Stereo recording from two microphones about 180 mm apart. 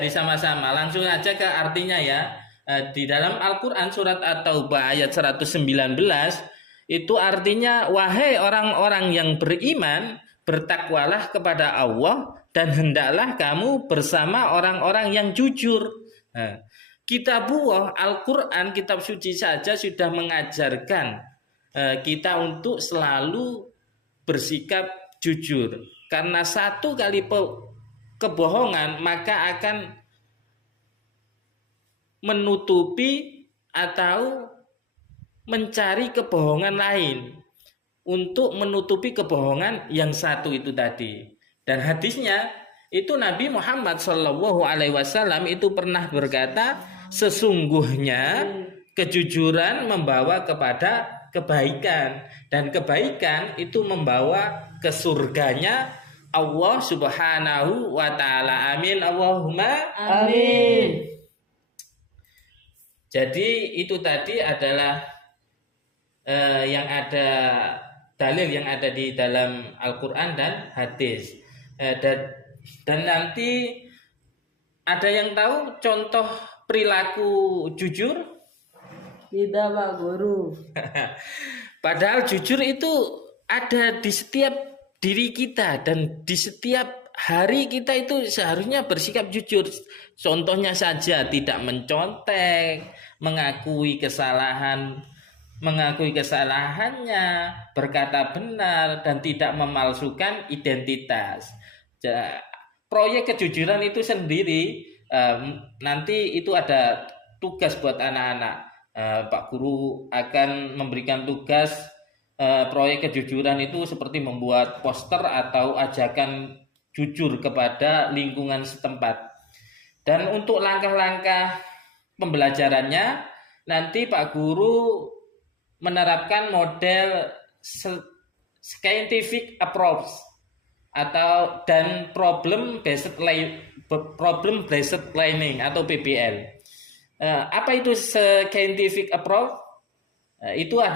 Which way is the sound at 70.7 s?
60° left (ahead or behind).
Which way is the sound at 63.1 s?
60° left (ahead or behind).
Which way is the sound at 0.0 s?
60° left (ahead or behind).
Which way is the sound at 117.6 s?
55° left (ahead or behind).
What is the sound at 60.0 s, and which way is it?
Mantra, 45° right (ahead or behind).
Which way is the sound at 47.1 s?
55° left (ahead or behind).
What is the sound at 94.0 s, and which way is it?
Speech, 60° left (ahead or behind).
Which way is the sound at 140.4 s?
50° left (ahead or behind).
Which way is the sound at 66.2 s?
60° left (ahead or behind).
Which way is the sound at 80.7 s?
50° left (ahead or behind).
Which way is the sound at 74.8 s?
65° left (ahead or behind).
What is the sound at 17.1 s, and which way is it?
Speech, 60° left (ahead or behind).